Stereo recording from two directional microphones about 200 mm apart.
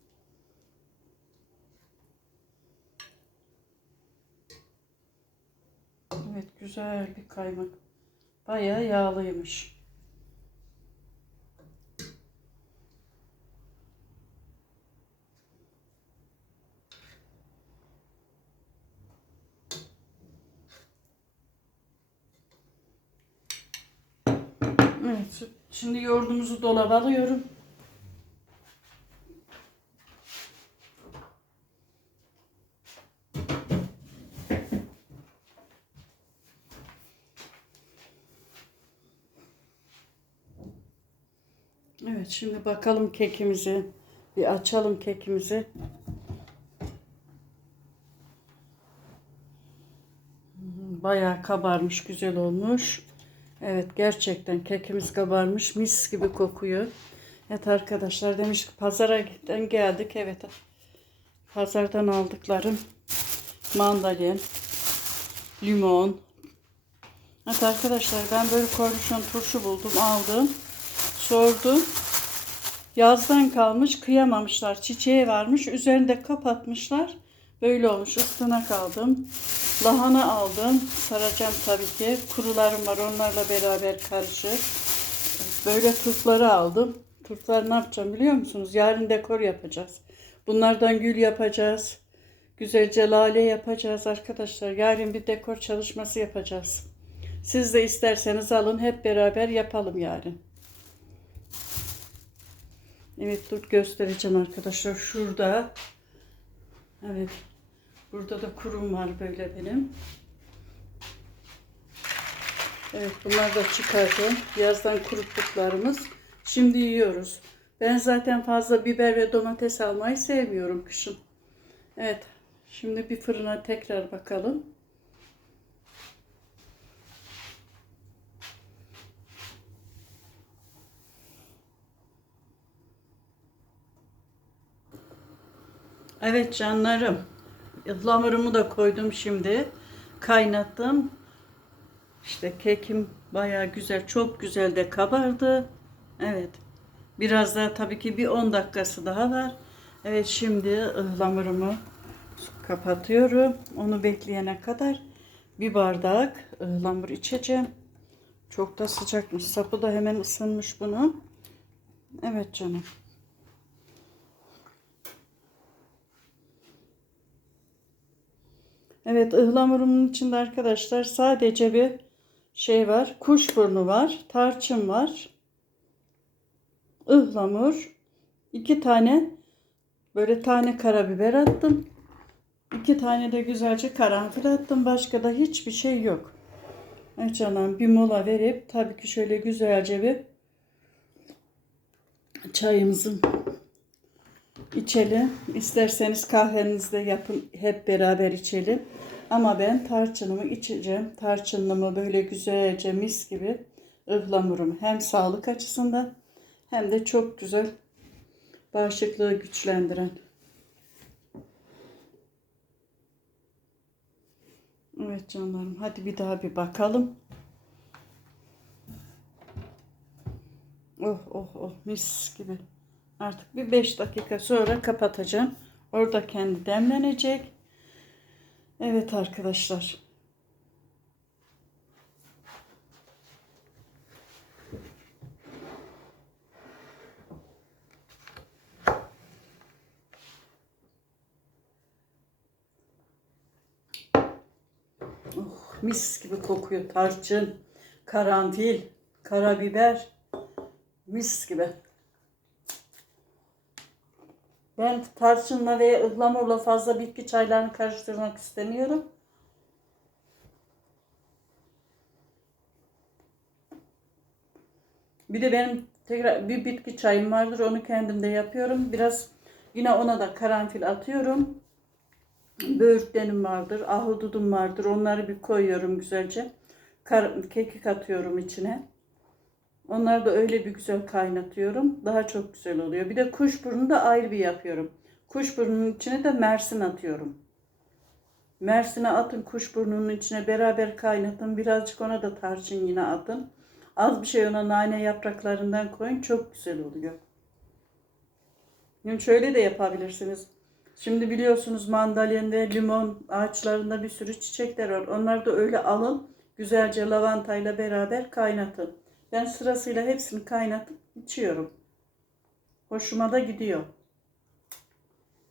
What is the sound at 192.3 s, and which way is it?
A woman's voice, 20° left (ahead or behind).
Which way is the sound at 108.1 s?
5° left (ahead or behind).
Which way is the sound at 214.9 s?
15° left (ahead or behind).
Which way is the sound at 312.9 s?
10° right (ahead or behind).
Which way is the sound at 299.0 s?
5° right (ahead or behind).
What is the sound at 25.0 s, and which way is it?
A woman's voice, 10° left (ahead or behind).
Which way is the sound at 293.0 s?
10° right (ahead or behind).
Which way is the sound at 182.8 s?
20° left (ahead or behind).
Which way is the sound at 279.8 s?
10° right (ahead or behind).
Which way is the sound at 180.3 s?
5° left (ahead or behind).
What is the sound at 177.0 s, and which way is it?
A woman's voice, 5° left (ahead or behind).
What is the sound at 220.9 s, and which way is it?
Speech, 10° left (ahead or behind).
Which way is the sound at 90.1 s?
10° left (ahead or behind).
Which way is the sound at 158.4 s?
15° left (ahead or behind).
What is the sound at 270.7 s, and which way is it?
Speech, 10° right (ahead or behind).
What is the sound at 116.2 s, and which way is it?
Speech, 15° left (ahead or behind).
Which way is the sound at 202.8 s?
10° left (ahead or behind).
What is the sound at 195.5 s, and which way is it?
Speech, 30° left (ahead or behind).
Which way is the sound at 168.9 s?
10° left (ahead or behind).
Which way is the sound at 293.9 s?
10° right (ahead or behind).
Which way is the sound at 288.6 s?
10° right (ahead or behind).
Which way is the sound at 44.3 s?
15° left (ahead or behind).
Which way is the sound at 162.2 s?
10° left (ahead or behind).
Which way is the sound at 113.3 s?
15° left (ahead or behind).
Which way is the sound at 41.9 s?
60° left (ahead or behind).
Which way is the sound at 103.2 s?
10° left (ahead or behind).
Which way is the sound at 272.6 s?
10° right (ahead or behind).